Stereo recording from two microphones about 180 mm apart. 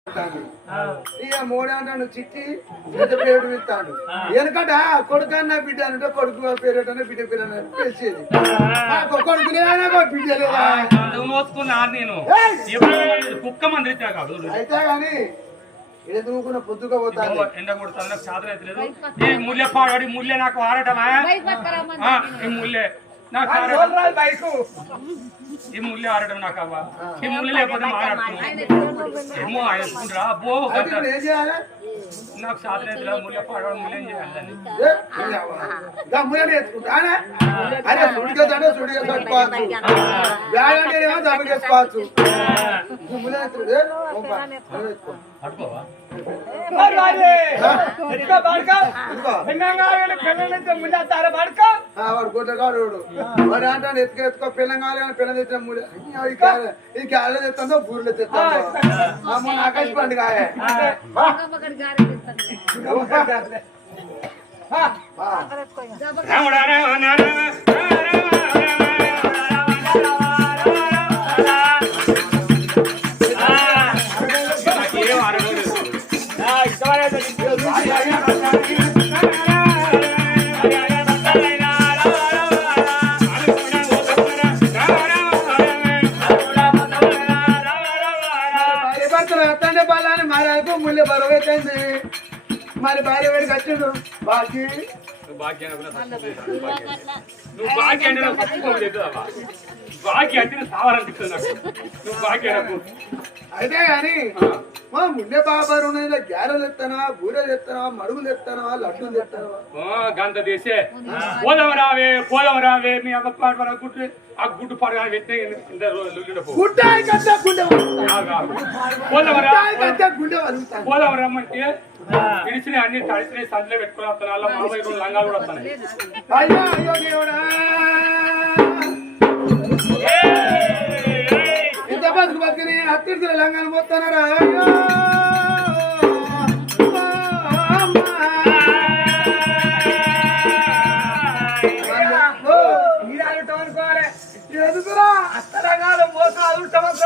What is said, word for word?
ఇక మూడంటాడు చిట్టి పెద్ద పేరు ఇస్తాడు. వెనకట కొడుకన్నా బిడ్డ అంటే కొడుకు పేరేటనే బిడ్డ పేరు పెంచేది. కొడుకు లేదా బిడ్డ లేదా నేను కుక్క మంది అయితే గాని ఎదుగుకున్న పొద్దుగా పోతాను ఎండ కొడతాను నాకు సాధన అయితే లేదు. ఈ ముల్లె పాడి ముల్లె నాకు ఆడటమా ఈ ముల్లె నాకు బైకు ఈ ముల్లె ఆడటం నాకు అవ్వ ఈ ముల్లె లేకపోతే మాట్లాడుతున్నాము ఆయనరా అబ్బో నాకు సాధన అయితే లేదు. ముల్లె పాడడం ముల్లె ఏం చేయాలి అరే సుడికేసాడు సుడికేసుకోవచ్చు వ్యాడంటేనేమో దెబ్బకేసుకోవచ్చు ముల్లె పట్టుకోవా వాడు గుడ్డగాడు వాడు అంటాను ఎత్తుకు ఎత్తుకో పిల్లం కావాలి కానీ పిల్లలు తెచ్చిన ఈ గాలి తెస్తుందో బూరెలు తెస్తాను ఆకాశ పండుగ ముల్లె బరువైతుంది మరి భార్య వేడికి వచ్చిండు బాకీ నువ్వు బాకీ అంటే నాకు బాకీ అంటే సావాలనిపిస్తుంది నాకు నువ్వు బాకీ అనకు. అయితే గాని మా ముందే బాబారు గ్యారెలు ఎత్తానా బూరెలు ఎత్తానా మడుగులు ఎత్తానా లడ్డూలు ఎత్తానా గంత తీసే పోదాం రావే పోదాం రావే మీ అమ్మ పాడు గుడ్డు ఆ గుడ్డు పడగా పెట్టే పోదాం రమ్మంటే ఇడిచిన అన్ని తడిసిన సందులో పెట్టుకుని వస్తాను అలా మామయ్య రెండు లంగాలు కూడా వస్తాయి. ఎంత బతుకు బతికి అత్తిడిచిన లంగాలు పోతున్నాడా ఎదుగురా అస్త రంగాలు మోసాలు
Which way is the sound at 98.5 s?
60° left (ahead or behind).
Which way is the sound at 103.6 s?
15° right (ahead or behind).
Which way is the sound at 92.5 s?
10° right (ahead or behind).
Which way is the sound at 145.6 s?
20° right (ahead or behind).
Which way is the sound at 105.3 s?
15° right (ahead or behind).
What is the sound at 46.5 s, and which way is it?
Speech, 15° right (ahead or behind).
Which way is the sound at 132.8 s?
10° right (ahead or behind).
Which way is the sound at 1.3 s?
15° right (ahead or behind).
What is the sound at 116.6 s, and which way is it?
A man's voice, 10° right (ahead or behind).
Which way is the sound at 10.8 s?
Centre (ahead or behind).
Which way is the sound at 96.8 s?
35° right (ahead or behind).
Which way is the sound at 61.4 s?
60° left (ahead or behind).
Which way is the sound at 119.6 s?
15° right (ahead or behind).